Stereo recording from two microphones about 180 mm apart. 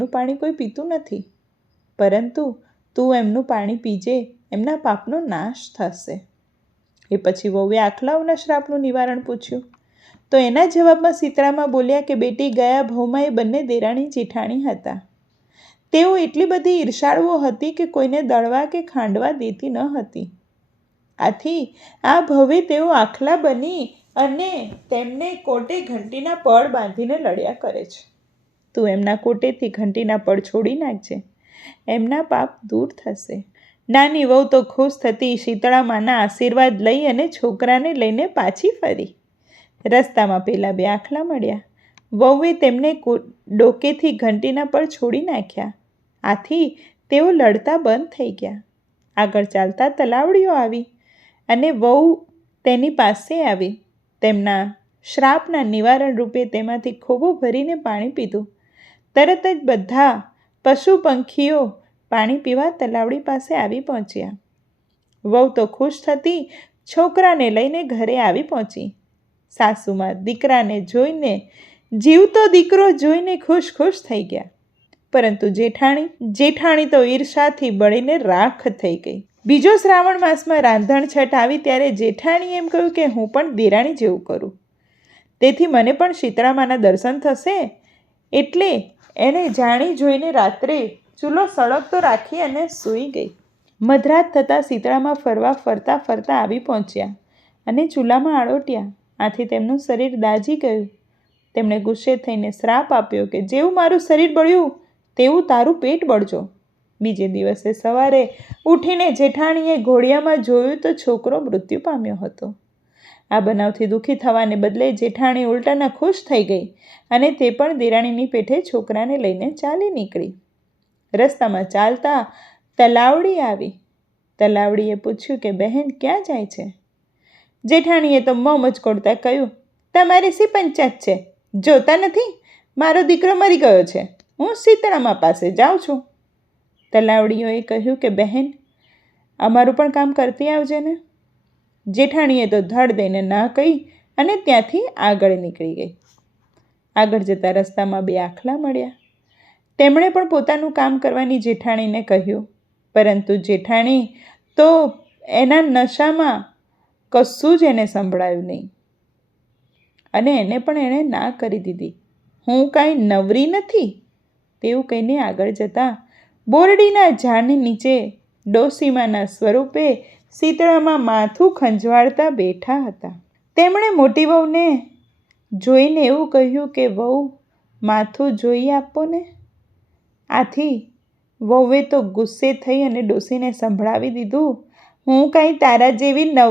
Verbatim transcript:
પાણી કોઈ પીતું નથી, પરંતુ તું એમનું પાણી પીજે, એમના પાપનો નાશ થશે. એ પછી વહુએ આખલાઓના શ્રાપનું નિવારણ પૂછ્યું તો એના જવાબમાં સીતરામાં બોલ્યા કે બેટી, ગયા ભવમાં એ બંને દેરાણી જેઠાણી હતા. તેઓ એટલી બધી ઈર્ષાળુઓ હતી કે કોઈને દળવા કે ખાંડવા દેતી ન હતી. આથી આ ભવે તેઓ આખલા બની અને તેમને કોટે ઘંટીના પડ બાંધીને લડ્યા કરે છે. તું એમના કોટેથી ઘંટીના પડ છોડી નાખજે, એમના પાપ દૂર થશે. નાની વહુ તો ખુશ થતી શીતળામાના આશીર્વાદ લઈ અને છોકરાને લઈને પાછી ફરી. રસ્તામાં પેલા બે આખલા મળ્યા. વહુએ તેમને ડોકેથી ઘંટીના પડ છોડી નાખ્યા. આથી તેઓ લડતા બંધ થઈ ગયા. આગળ ચાલતા તલાવડીઓ આવી અને વહુ તેની પાસે આવી. તેમના શ્રાપના નિવારણ રૂપે તેમાંથી ખોબો ભરીને પાણી પીધું. તરત જ બધા પશુ પંખીઓ પાણી પીવા તલાવડી પાસે આવી પહોંચ્યા. વહુ તો ખુશ થતી છોકરાને લઈને ઘરે આવી પહોંચી. સાસુમાં દીકરાને જોઈને, જીવતો દીકરો જોઈને ખુશ ખુશ થઈ ગયા. પરંતુ જેઠાણી જેઠાણી તો ઈર્ષાથી બળીને રાખ થઈ ગઈ. બીજો શ્રાવણ માસમાં રાંધણ છઠ આવી ત્યારે જેઠાણીએ એમ કહ્યું કે હું પણ દેરાણી જેવું કરું, તેથી મને પણ શીતળામાના દર્શન થશે. એટલે એણે જાણી જોઈને રાત્રે ચૂલો સળગતો રાખી અને સૂઈ ગઈ. મધરાત થતાં શીતળામાં ફરવા ફરતા ફરતા આવી પહોંચ્યા અને ચૂલામાં આળોટ્યા. આથી તેમનું શરીર દાઝી ગયું. તેમણે ગુસ્સે થઈને શ્રાપ આપ્યો કે જેવું મારું શરીર બળ્યું તેવું તારું પેટ બળજો. બીજે દિવસે સવારે ઉઠીને જેઠાણીએ ઘોડિયામાં જોયું તો છોકરો મૃત્યુ પામ્યો હતો. આ બનાવથી દુઃખી થવાને બદલે જેઠાણી ઉલટાના ખુશ થઈ ગઈ અને તે પણ દેરાણીની પેઠે છોકરાને લઈને ચાલી નીકળી. રસ્તામાં ચાલતા તલાવડી આવી. તલાવડીએ પૂછ્યું કે બહેન ક્યાં જાય છે? જેઠાણીએ તો મોં મચકોડતા કહ્યું, તમારે શી પંચાયત છે? જોતા નથી મારો દીકરો મરી ગયો છે, હું શીતળામા પાસે જાઉં છું. તલાવડીઓએ કહ્યું કે બહેન, અમારું પણ કામ કરતી આવજે ને. જેઠાણીએ તો ધડ દઈને ના કહી અને ત્યાંથી આગળ નીકળી ગઈ. આગળ જતા રસ્તામાં બે આખલા મળ્યા. તેમણે પણ પોતાનું કામ કરવાની જેઠાણીને કહ્યું, પરંતુ જેઠાણી તો એના નશામાં કશું જ એને સંભળાયું નહીં અને એને પણ એણે ના કરી દીધી. હું કાંઈ નવરી નથી તેવું કહીને આગળ જતાં બોરડીના ઝાડની નીચે ડોસીમાના સ્વરૂપે શીતળામાં માથું ખંજવાળતા બેઠા હતા. તેમણે મોટી વહુને જોઈને એવું કહ્યું કે વહુ, માથું જોઈ આપો ને. આથી વહુએ તો ગુસ્સે થઈ અને ડોસીને સંભળાવી દીધું, હું કાંઈ તારા જેવી નવ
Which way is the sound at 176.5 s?
20° left (ahead or behind).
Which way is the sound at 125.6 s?
25° left (ahead or behind).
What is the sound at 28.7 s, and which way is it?
A woman's voice, 10° right (ahead or behind).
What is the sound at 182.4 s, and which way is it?
A woman's voice, 20° left (ahead or behind).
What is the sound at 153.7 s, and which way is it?
Speech, 20° left (ahead or behind).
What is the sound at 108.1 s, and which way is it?
Speech, 15° right (ahead or behind).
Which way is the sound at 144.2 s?
20° left (ahead or behind).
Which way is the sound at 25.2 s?
35° right (ahead or behind).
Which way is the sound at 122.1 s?
Centre (ahead or behind).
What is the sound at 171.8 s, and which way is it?
A woman's voice, 15° left (ahead or behind).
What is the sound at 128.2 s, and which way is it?
Speech, centre (ahead or behind).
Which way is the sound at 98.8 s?
20° left (ahead or behind).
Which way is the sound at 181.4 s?
5° right (ahead or behind).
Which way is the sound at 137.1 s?
5° right (ahead or behind).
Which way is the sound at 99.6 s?
Centre (ahead or behind).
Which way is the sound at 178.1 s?
20° left (ahead or behind).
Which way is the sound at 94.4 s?
20° left (ahead or behind).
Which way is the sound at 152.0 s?
5° right (ahead or behind).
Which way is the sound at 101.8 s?
Centre (ahead or behind).